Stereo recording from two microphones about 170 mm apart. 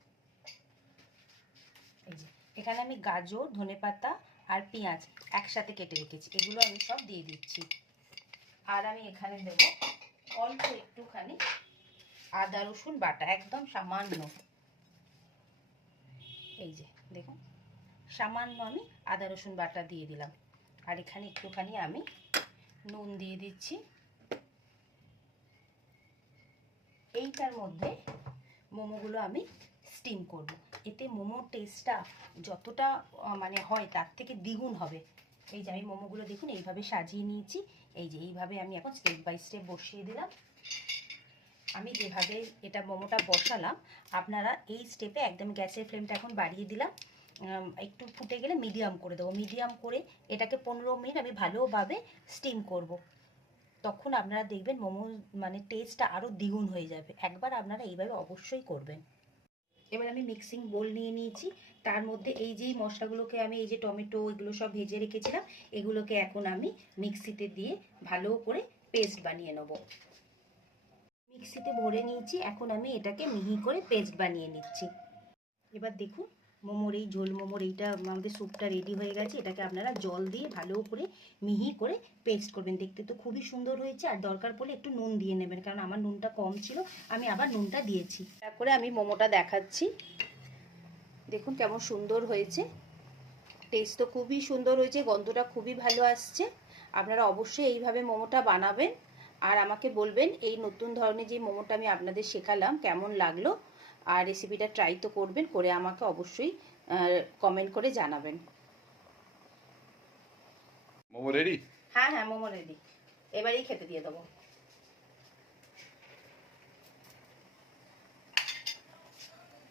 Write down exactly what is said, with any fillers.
এই যে এখানে আমি গাজর, ধনেপাতা আর পেঁয়াজ একসাথে কেটে রেখেছি, এগুলো আমি সব দিয়ে দিচ্ছি। আর আমি এখানে দেব অল্প একটুখানি আদা রসুন বাটা, একদম সামান্য, এই যে দেখুন সামান্য আমি আদা রসুন বাটা দিয়ে দিলাম। আর এখানে একটুখানি আমি নুন দিয়ে দিচ্ছি। এইটার মধ্যে মোমোগুলো আমি স্টিম করব, এতে মোমোর টেস্টটা যতটা মানে হয় তার থেকে দ্বিগুণ হবে। এই যে আমি মোমোগুলো দেখুন এইভাবে সাজিয়ে নিয়েছি, এই যে এইভাবে আমি এখন স্টেপ বাই স্টেপ বসিয়ে দিলাম। আমি যেভাবে এটা মোমোটা বসালাম আপনারা এই স্টেপে একদম গ্যাসের ফ্লেমটা এখন বাড়িয়ে দিলাম, একটু ফুটে গেলে মিডিয়াম করে দেবো। মিডিয়াম করে এটাকে পনেরো মিনিট আমি ভালোভাবে স্টিম করব, তখন আপনারা দেখবেন মোমো মানে টেস্টটা আরও দ্বিগুণ হয়ে যাবে। একবার আপনারা এইভাবে অবশ্যই করবেন। এবার আমি মিক্সিং বোল নিয়ে নিয়েছি, তার মধ্যে এই যে মশলাগুলোকে আমি এই যে টমেটো এগুলো সব ভেজে রেখেছিলাম, এগুলোকে এখন আমি মিক্সিতে দিয়ে ভালো করে পেস্ট বানিয়ে নেব। মিক্সিতে ভরে নিয়েছি, এখন আমি এটাকে মিহি করে পেস্ট বানিয়ে নিচ্ছি। এবার দেখুন মোমোর এই ঝোল মোমোর এইটা আমাদের স্যুপটা রেডি হয়ে গেছে। এটাকে আপনারা জল দিয়ে ভালো করে মিহি করে পেস্ট করবেন। দেখতে তো খুবই সুন্দর হয়েছে। আর দরকার পড়লে একটু নুন দিয়ে নেবেন, কারণ আমার নুনটা কম ছিল, আমি আবার নুনটা দিয়েছি। তারপরে আমি মোমোটা দেখাচ্ছি, দেখুন কেমন সুন্দর হয়েছে। টেস্ট তো খুবই সুন্দর হয়েছে, গন্ধটা খুবই ভালো আসছে। আপনারা অবশ্যই এইভাবে মোমোটা বানাবেন আর আমাকে বলবেন এই নতুন ধরনের যে মোমোটা আমি আপনাদের শেখালাম কেমন লাগলো। আর রেসিপিটা ট্রাই তো করবেন, করে আমাকে অবশ্যই কমেন্ট করে জানাবেন। মোমো রেডি? হ্যাঁ হ্যাঁ মোমো রেডি, এবারেই খেতে দিয়ে দেবো।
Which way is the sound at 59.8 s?
50° left (ahead or behind).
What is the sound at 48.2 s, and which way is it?
Speech, 25° left (ahead or behind).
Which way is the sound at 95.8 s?
25° right (ahead or behind).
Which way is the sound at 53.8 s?
25° left (ahead or behind).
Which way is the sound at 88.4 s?
Centre (ahead or behind).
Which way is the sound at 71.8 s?
50° left (ahead or behind).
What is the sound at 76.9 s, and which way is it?
Speech, 30° left (ahead or behind).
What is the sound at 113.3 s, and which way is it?
Speech, 10° left (ahead or behind).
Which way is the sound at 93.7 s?
25° right (ahead or behind).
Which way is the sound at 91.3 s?
20° right (ahead or behind).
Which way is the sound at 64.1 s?
55° left (ahead or behind).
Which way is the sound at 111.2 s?
5° left (ahead or behind).